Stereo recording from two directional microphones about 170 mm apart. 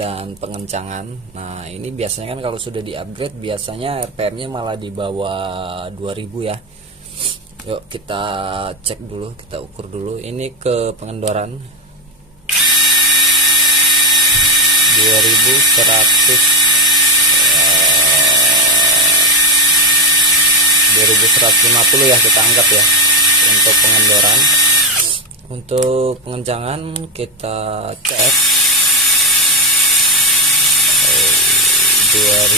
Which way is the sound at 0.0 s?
35° right (ahead or behind).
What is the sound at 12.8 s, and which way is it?
Dental drill, centre (ahead or behind).